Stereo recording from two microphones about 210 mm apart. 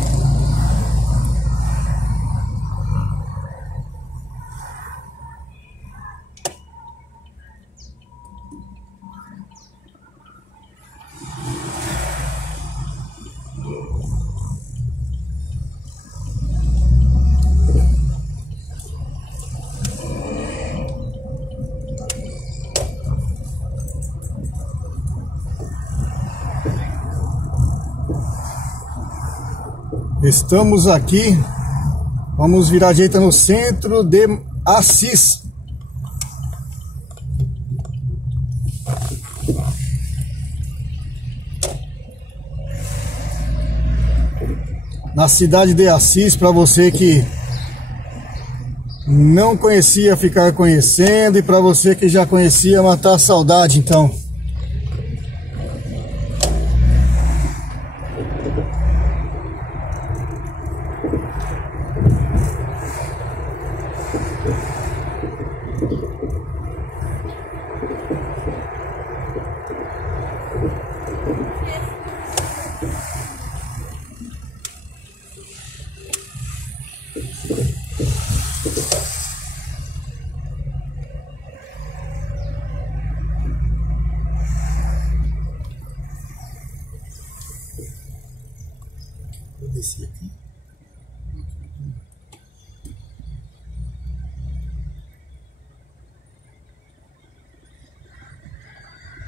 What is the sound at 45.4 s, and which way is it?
Speech, 25° right (ahead or behind).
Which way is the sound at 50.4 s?
25° right (ahead or behind).